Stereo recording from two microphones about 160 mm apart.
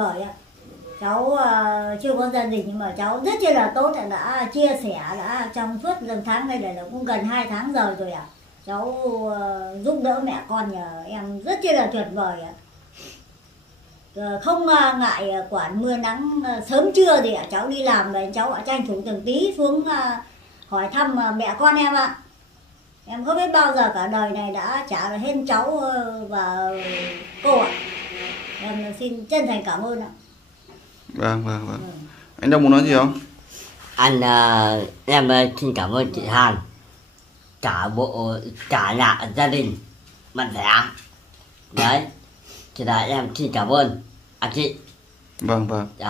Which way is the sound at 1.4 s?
40° right (ahead or behind).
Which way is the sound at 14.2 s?
40° right (ahead or behind).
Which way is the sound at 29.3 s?
45° right (ahead or behind).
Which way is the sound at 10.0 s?
40° right (ahead or behind).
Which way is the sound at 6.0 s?
40° right (ahead or behind).